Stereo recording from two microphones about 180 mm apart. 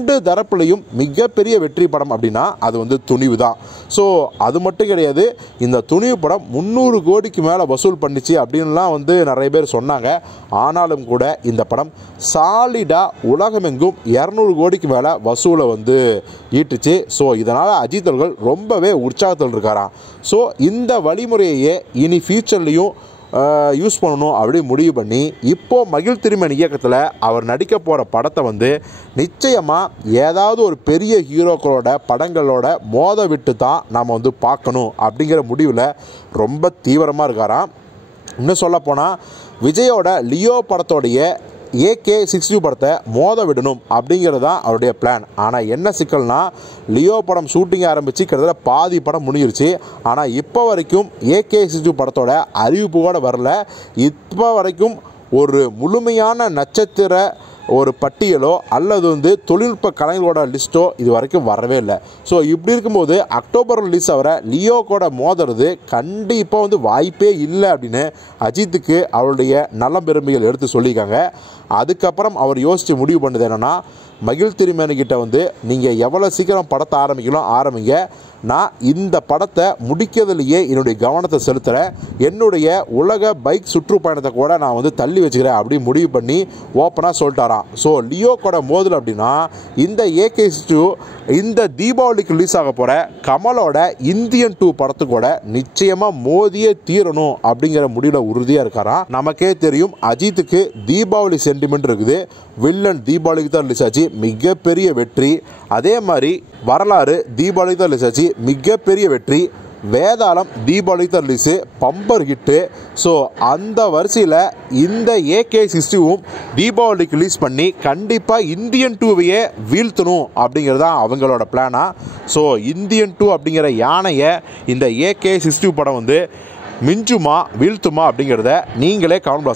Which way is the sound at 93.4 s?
20° left (ahead or behind).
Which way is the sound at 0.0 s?
20° left (ahead or behind).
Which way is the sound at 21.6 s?
25° left (ahead or behind).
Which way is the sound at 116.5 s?
10° left (ahead or behind).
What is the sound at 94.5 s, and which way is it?
A man's voice, 30° left (ahead or behind).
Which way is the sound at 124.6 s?
10° right (ahead or behind).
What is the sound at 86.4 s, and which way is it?
Speech, 25° left (ahead or behind).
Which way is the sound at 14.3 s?
35° left (ahead or behind).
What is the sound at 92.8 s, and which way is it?
Speech, 5° left (ahead or behind).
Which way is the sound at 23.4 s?
20° left (ahead or behind).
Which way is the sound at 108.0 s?
20° left (ahead or behind).